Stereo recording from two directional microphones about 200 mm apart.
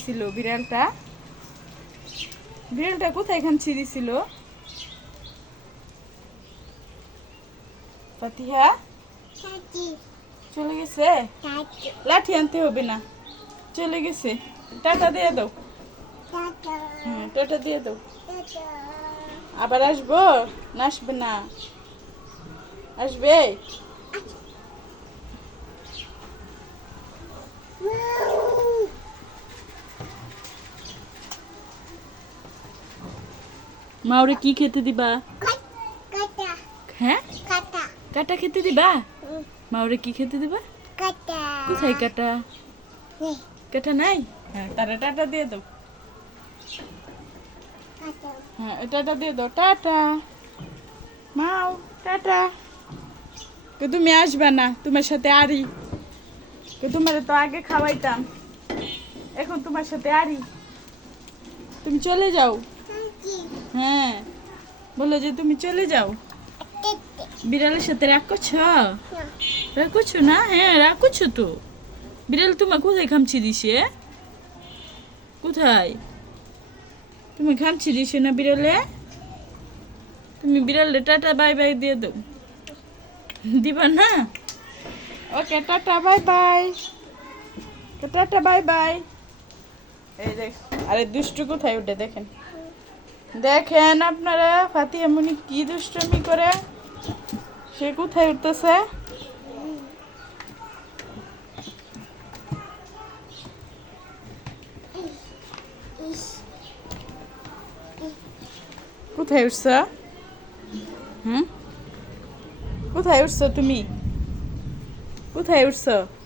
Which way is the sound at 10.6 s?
25° right (ahead or behind).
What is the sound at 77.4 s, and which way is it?
A woman's voice, 45° right (ahead or behind).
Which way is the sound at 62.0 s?
20° right (ahead or behind).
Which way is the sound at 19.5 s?
20° right (ahead or behind).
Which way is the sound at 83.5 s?
60° right (ahead or behind).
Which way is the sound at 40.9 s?
5° right (ahead or behind).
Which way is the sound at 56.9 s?
25° right (ahead or behind).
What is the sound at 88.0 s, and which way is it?
Speech, 20° right (ahead or behind).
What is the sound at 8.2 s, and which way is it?
A woman's voice, 30° right (ahead or behind).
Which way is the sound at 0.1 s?
10° right (ahead or behind).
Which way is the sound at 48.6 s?
25° right (ahead or behind).